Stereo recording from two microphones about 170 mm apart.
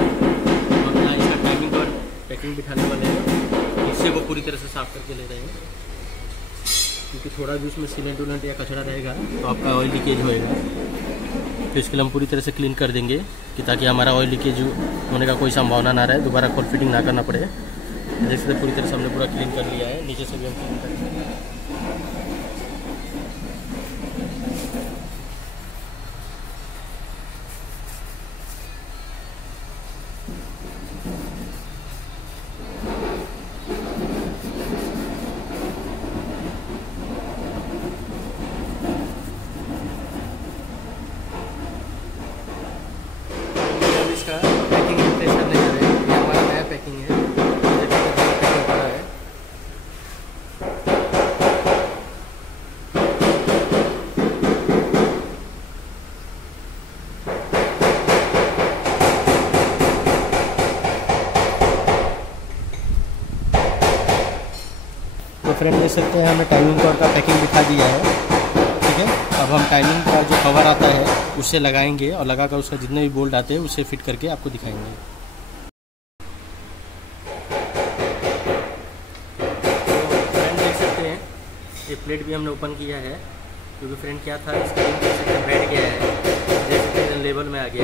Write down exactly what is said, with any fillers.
अपना इसका टाइमिंग और पैकिंग बिठाने वाले हैं। इससे को पूरी तरह से साफ करके ले रहे हैं, क्योंकि थोड़ा भी उसमें सीलेंट उलेंट या कचरा रहेगा तो आपका ऑयल लीकेज होएगा। तो इसके लिए हम पूरी तरह से क्लीन कर देंगे कि ताकि हमारा ऑयल लीकेज होने का कोई संभावना ना रहे, दोबारा कोल फिटिंग ना करना पड़े। जैसे पूरी तरह से हमने पूरा क्लीन कर लिया है, नीचे से भी हम क्लीन करेंगे। इसका पैकिंग रिप्लेस करने जा रहे हैं। ये हमारा नया पैकिंग है, पैकिंग करा है। तो फ्रेंड देख सकते हैं हमने टाइमिंग कवर का पैकिंग दिखा दिया है, ठीक है। अब हम टाइमिंग का जो कवर आता है उससे लगाएंगे और लगाकर उसका जितने भी बोल्ट आते हैं उससे फिट करके आपको दिखाएंगे। तो फ्रेंड देख सकते हैं ये प्लेट भी हमने ओपन किया है, क्योंकि फ्रेंड क्या था इसका बैठ गया है, जैसे लेवल में आ गया।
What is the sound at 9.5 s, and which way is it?
Speech, 30° left (ahead or behind).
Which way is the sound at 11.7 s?
50° left (ahead or behind).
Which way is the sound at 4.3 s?
10° left (ahead or behind).